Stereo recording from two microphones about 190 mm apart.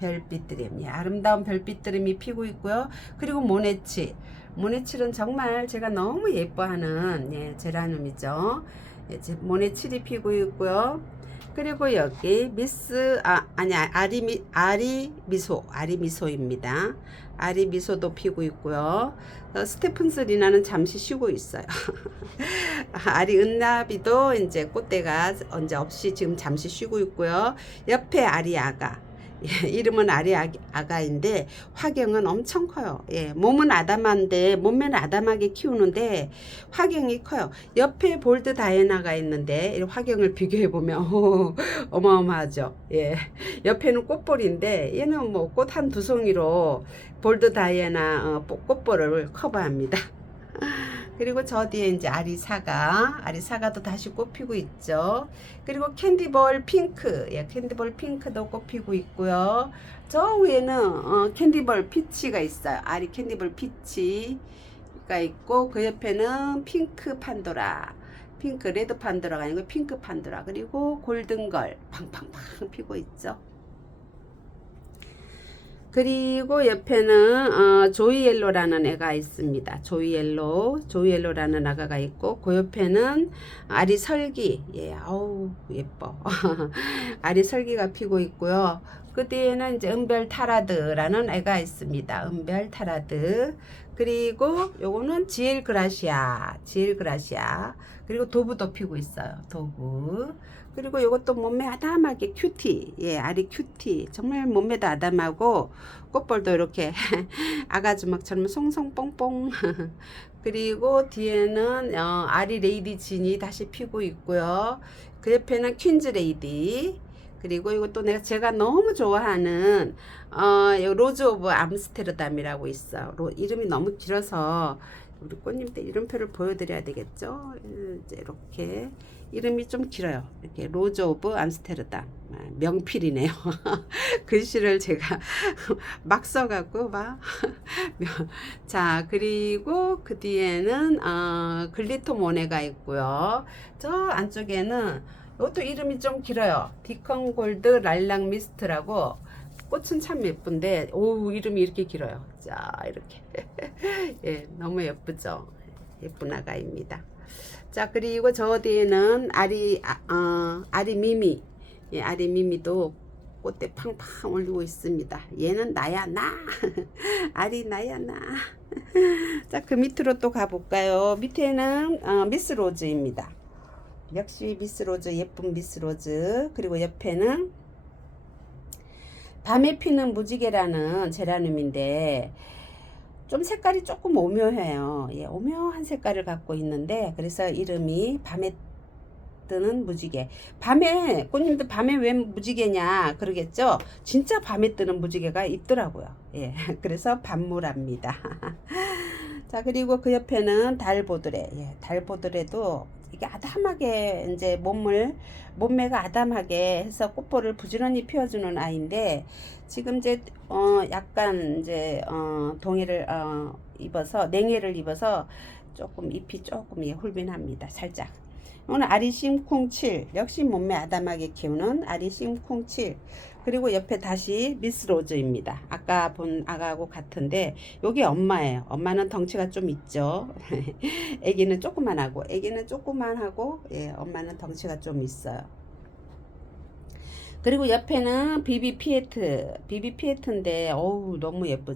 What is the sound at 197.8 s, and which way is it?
Speech, 15° left (ahead or behind).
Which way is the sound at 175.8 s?
15° left (ahead or behind).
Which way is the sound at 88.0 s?
15° left (ahead or behind).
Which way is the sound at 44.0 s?
10° left (ahead or behind).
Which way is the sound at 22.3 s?
5° left (ahead or behind).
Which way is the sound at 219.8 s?
10° left (ahead or behind).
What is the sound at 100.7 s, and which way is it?
Speech, 15° left (ahead or behind).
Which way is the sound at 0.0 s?
15° left (ahead or behind).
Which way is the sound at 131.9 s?
Centre (ahead or behind).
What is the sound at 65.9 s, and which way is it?
A woman's voice, 5° left (ahead or behind).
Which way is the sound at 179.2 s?
15° left (ahead or behind).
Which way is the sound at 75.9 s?
15° left (ahead or behind).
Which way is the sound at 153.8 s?
5° left (ahead or behind).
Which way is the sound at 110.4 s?
5° left (ahead or behind).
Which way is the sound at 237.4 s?
10° left (ahead or behind).